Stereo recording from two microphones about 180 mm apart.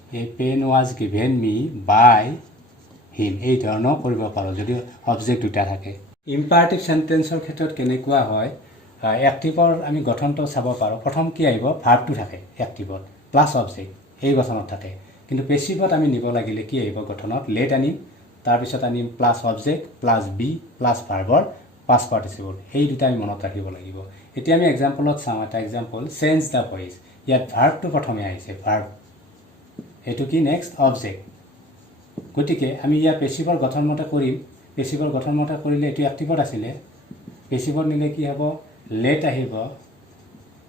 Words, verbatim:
A pen was given me by him. এই ধৰণৰ কৰিব পাৰো যদি অবজেক্ট দুটা থাকে ইম্পাৰেটিভ সেন্টেন্সৰ ক্ষেত্ৰত কেনেকুৱা হয় এক্টিভৰ আমি গঠনটো চাব পাৰো প্ৰথম কি আহিব ভাৰ্বটো থাকে এক্টিভত প্লাস অবজেক্ট এই গঠনত থাকে কিন্তু পেসিভত আমি নিব লাগিলে কি আহিব গঠনত লেট আনি তাৰ পিছত আনি plus object plus B plus ভাৰ্বৰ pass participle এই দুটা আমি মনত ৰাখিব লাগিব এতিয়া আমি এক্সাম্পলত চাম এটা এক্সাম্পল চেঞ্জ দা ভয়েস ইয়াত ভাৰ্বটো প্ৰথমে আহিছে ভাৰ্ব এটো কি নেক্সট অবজেক্ট গতিকে আমি ইয়া পেসিভৰ গঠন মতে কৰিম পেসিভৰ গঠন মতে কৰিলে এটো এক্টিভত আছিল পেসিভত নিলে কি হ'ব লেট আহিব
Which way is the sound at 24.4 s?
55° left (ahead or behind).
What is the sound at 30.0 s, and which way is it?
Speech, 60° left (ahead or behind).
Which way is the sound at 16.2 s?
60° left (ahead or behind).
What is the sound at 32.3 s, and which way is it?
Speech, 65° left (ahead or behind).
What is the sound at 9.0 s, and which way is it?
Speech, 60° left (ahead or behind).